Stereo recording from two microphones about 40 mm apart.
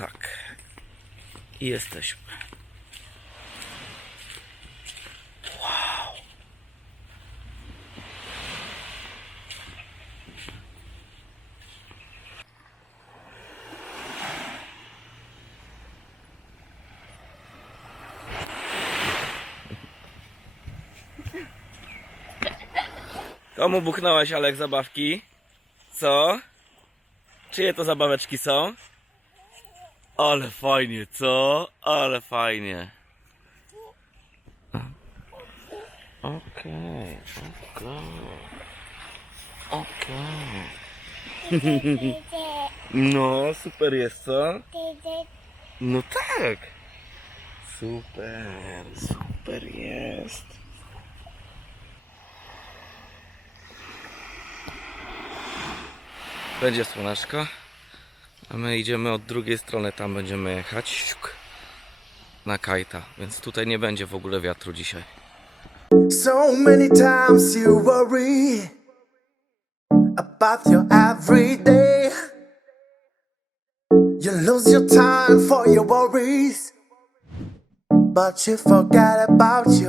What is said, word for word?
Tak. I jesteśmy. Wow. Komu buchnąłeś, Alek, zabawki? Co? Czyje to zabaweczki są? Ale fajnie, co? Ale fajnie. Okej, okej. Okej. No, super jest, co? No tak. Super, super jest. Będzie słoneczko. A my idziemy od drugiej strony, tam będziemy jechać na kajta, więc tutaj nie będzie w ogóle wiatru dzisiaj. So many times you worry about your everyday. You lose your time for your worries, but you forget about you.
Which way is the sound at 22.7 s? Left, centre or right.
Centre.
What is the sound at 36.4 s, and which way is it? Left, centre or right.
Speech, left.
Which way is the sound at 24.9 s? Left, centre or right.
Left.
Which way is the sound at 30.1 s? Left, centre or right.
Left.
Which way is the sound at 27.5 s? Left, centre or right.
Left.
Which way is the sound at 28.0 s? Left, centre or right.
Left.